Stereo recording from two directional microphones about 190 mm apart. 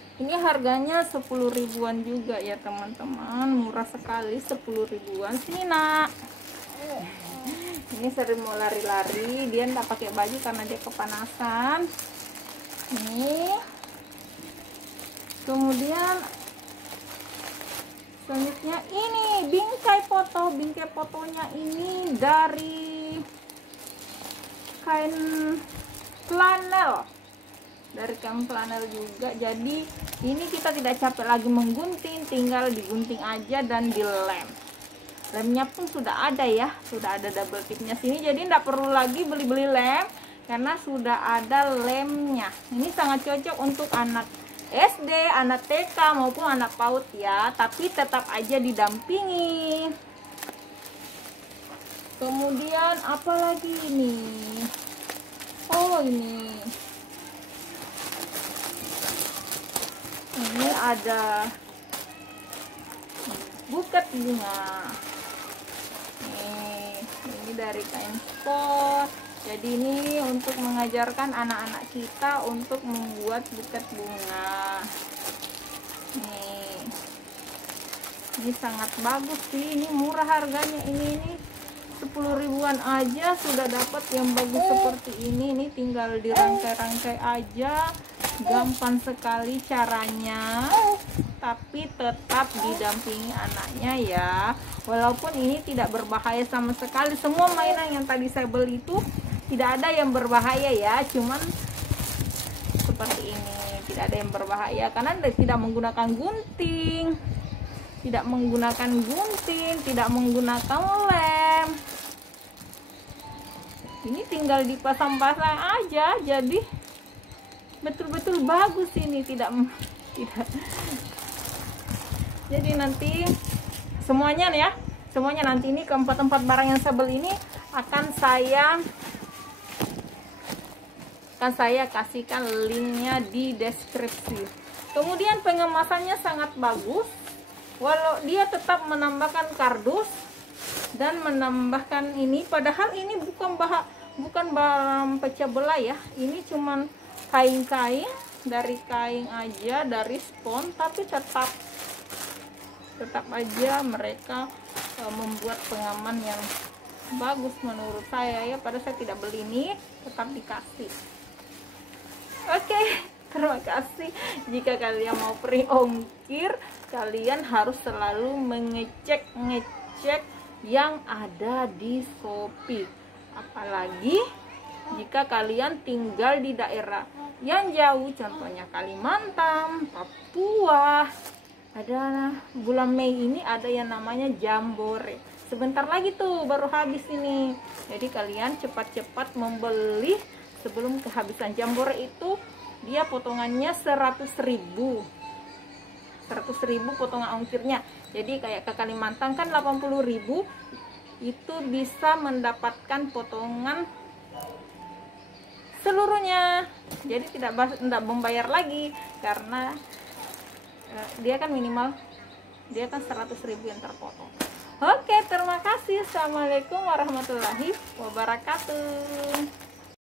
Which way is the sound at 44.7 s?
15° right (ahead or behind).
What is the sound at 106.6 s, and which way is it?
Speech, 5° left (ahead or behind).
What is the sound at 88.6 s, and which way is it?
Speech, 5° right (ahead or behind).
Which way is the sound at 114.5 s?
5° right (ahead or behind).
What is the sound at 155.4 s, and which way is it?
Speech, 5° right (ahead or behind).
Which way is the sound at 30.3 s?
10° right (ahead or behind).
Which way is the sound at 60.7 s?
15° right (ahead or behind).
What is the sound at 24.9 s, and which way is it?
Child singing, 15° right (ahead or behind).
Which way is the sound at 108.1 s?
5° right (ahead or behind).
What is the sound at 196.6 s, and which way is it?
A woman's voice, 10° right (ahead or behind).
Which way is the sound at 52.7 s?
20° right (ahead or behind).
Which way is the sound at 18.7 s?
20° right (ahead or behind).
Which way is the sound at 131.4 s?
5° right (ahead or behind).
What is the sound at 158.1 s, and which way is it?
Speech, 5° right (ahead or behind).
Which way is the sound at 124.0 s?
5° right (ahead or behind).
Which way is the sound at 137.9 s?
5° right (ahead or behind).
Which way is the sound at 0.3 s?
20° right (ahead or behind).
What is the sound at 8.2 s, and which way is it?
Speech, 15° right (ahead or behind).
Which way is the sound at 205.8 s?
5° right (ahead or behind).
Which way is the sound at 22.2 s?
15° right (ahead or behind).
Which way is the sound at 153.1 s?
10° right (ahead or behind).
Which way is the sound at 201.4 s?
5° right (ahead or behind).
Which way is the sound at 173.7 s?
5° right (ahead or behind).